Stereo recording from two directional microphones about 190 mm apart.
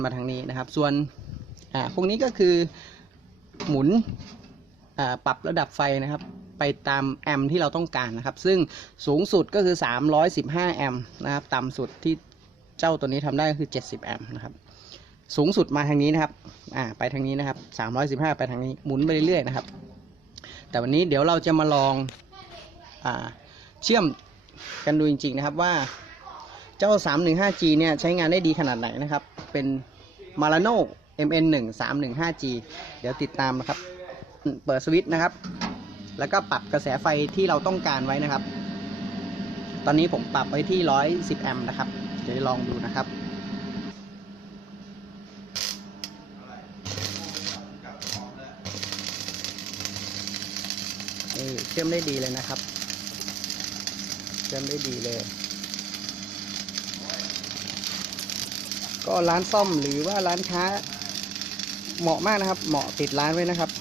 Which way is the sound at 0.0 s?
15° right (ahead or behind).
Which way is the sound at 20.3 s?
20° right (ahead or behind).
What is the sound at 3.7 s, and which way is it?
Speech, 25° right (ahead or behind).